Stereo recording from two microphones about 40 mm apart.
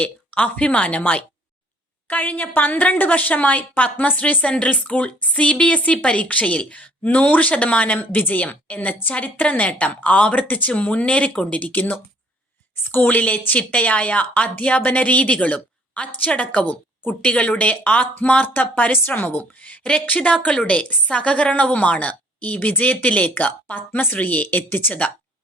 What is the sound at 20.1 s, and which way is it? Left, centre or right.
A woman's voice, left.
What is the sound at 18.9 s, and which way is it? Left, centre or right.
A woman's voice, left.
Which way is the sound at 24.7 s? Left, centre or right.
Left.